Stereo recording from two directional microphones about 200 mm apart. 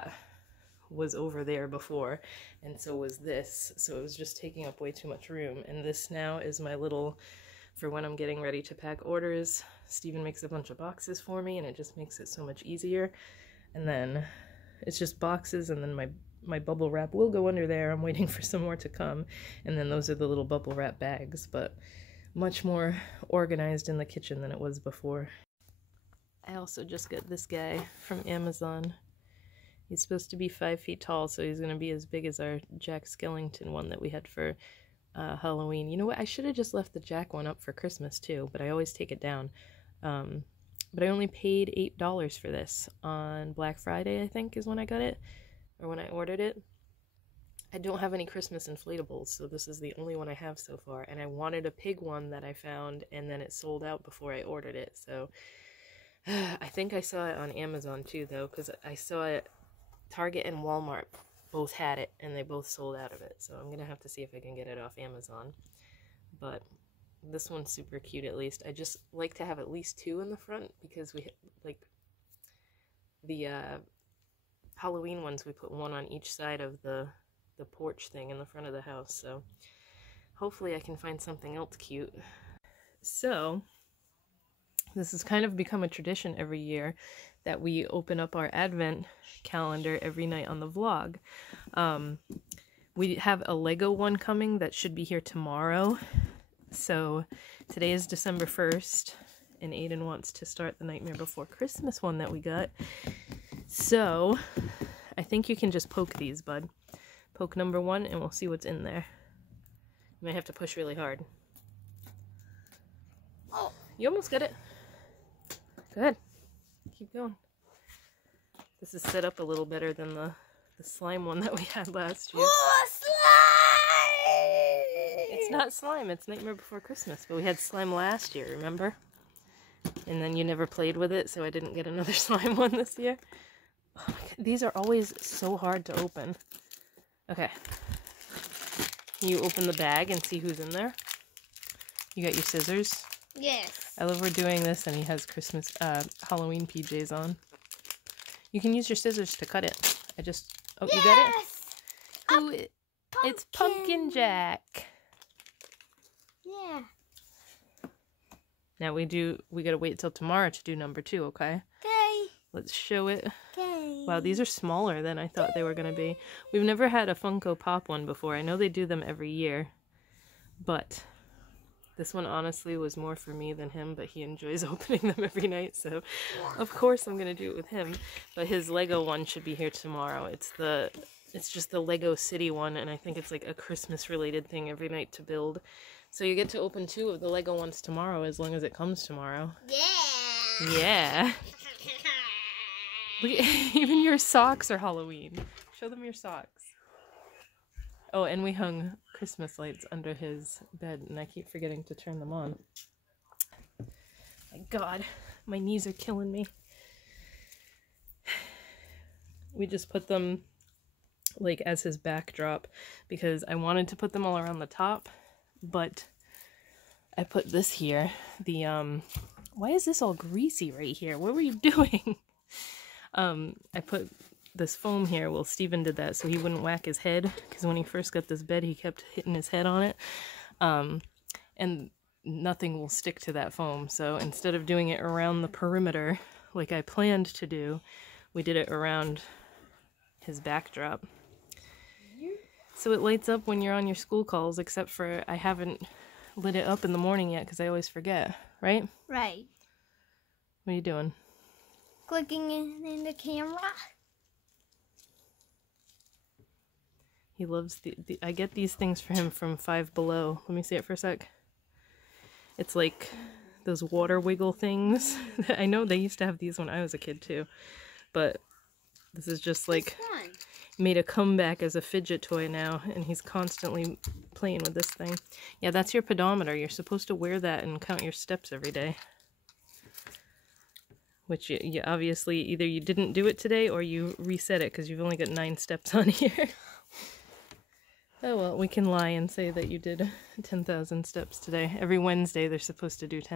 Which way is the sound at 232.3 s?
10° left (ahead or behind).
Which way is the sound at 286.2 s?
20° left (ahead or behind).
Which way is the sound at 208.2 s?
5° right (ahead or behind).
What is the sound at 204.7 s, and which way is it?
Speech, 15° right (ahead or behind).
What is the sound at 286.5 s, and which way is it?
Speech, 45° left (ahead or behind).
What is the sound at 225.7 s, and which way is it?
Speech, 10° left (ahead or behind).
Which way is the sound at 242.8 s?
5° left (ahead or behind).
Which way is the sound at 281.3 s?
Centre (ahead or behind).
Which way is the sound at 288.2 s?
20° left (ahead or behind).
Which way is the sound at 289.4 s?
20° left (ahead or behind).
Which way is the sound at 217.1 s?
20° left (ahead or behind).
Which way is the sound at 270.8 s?
5° right (ahead or behind).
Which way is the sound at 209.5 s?
5° right (ahead or behind).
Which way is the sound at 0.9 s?
5° right (ahead or behind).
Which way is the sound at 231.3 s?
10° left (ahead or behind).